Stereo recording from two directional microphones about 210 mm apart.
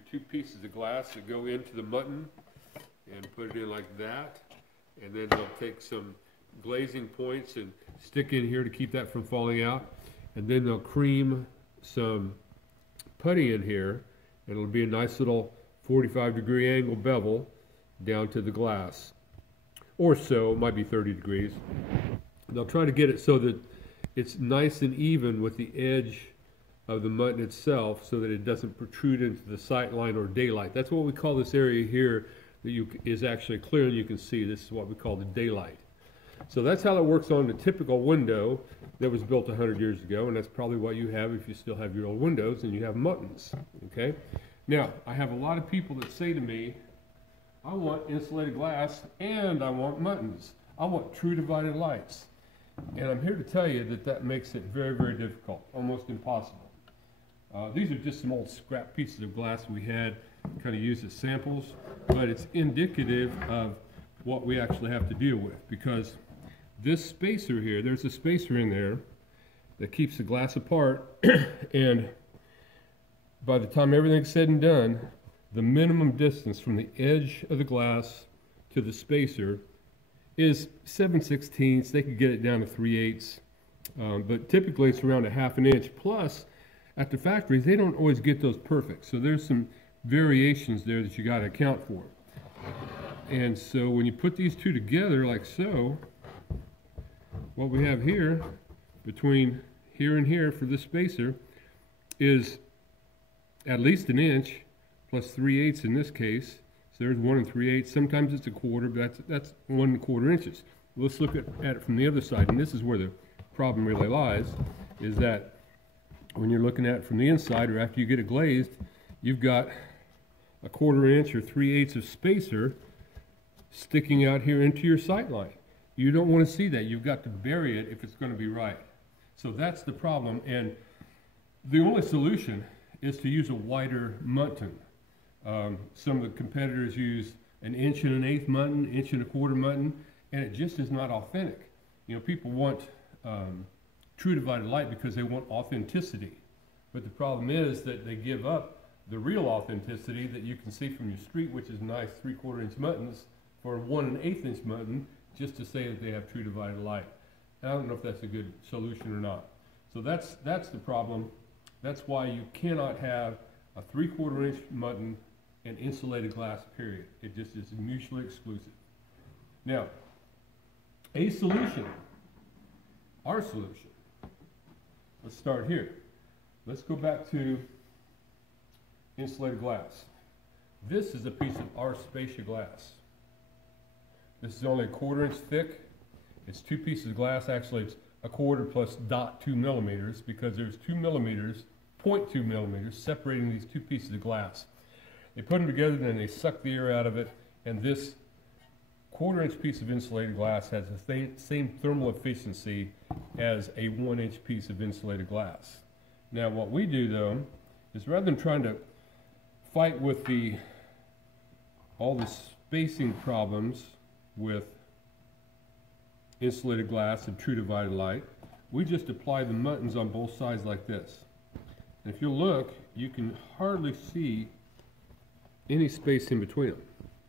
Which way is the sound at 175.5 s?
15° left (ahead or behind).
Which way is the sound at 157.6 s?
25° left (ahead or behind).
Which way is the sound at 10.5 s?
70° left (ahead or behind).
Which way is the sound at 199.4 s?
25° left (ahead or behind).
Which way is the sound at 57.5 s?
25° left (ahead or behind).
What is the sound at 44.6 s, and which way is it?
Speech, 40° left (ahead or behind).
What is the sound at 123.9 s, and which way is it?
A man's voice, 60° left (ahead or behind).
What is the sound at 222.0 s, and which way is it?
Speech, 30° left (ahead or behind).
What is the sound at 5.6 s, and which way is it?
Speech, 45° left (ahead or behind).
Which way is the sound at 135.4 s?
45° left (ahead or behind).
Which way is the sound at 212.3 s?
30° left (ahead or behind).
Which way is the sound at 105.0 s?
85° left.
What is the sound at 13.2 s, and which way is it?
Speech, 60° left (ahead or behind).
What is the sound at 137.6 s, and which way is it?
Speech, 40° left (ahead or behind).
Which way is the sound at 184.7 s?
25° left (ahead or behind).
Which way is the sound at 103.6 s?
70° left (ahead or behind).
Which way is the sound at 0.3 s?
35° left (ahead or behind).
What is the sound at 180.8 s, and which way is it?
Speech, 20° left (ahead or behind).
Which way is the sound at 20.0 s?
55° left (ahead or behind).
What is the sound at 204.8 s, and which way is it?
Speech, 30° left (ahead or behind).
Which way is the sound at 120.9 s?
60° left (ahead or behind).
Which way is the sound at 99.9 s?
75° left (ahead or behind).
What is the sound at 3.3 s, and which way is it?
Speech, 40° left (ahead or behind).